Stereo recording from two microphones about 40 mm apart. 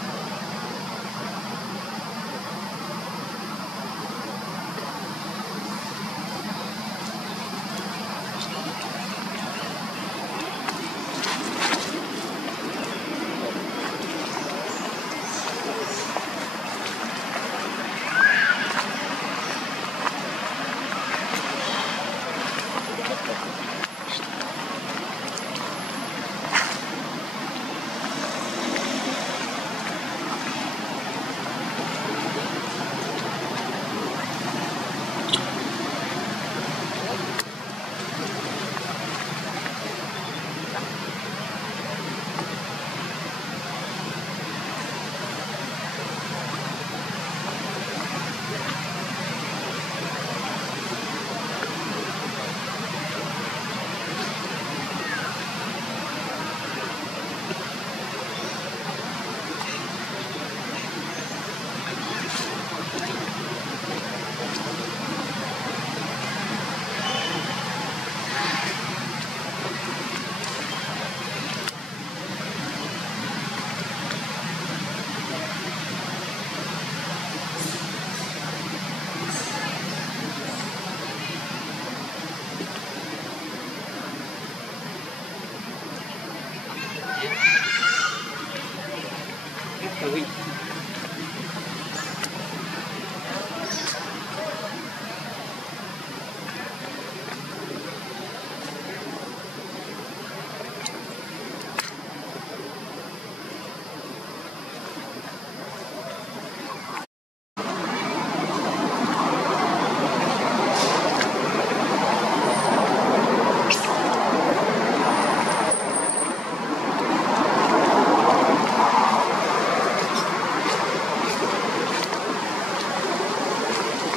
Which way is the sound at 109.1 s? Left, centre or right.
Centre.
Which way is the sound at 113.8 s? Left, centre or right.
Centre.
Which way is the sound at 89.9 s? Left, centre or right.
Centre.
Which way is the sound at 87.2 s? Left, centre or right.
Centre.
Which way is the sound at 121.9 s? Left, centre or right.
Left.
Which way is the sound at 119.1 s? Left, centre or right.
Centre.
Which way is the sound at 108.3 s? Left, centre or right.
Centre.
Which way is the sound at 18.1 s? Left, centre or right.
Centre.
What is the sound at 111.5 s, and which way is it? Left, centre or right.
Vehicle, centre.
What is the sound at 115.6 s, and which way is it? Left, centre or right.
Vehicle, centre.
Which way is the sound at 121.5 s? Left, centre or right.
Centre.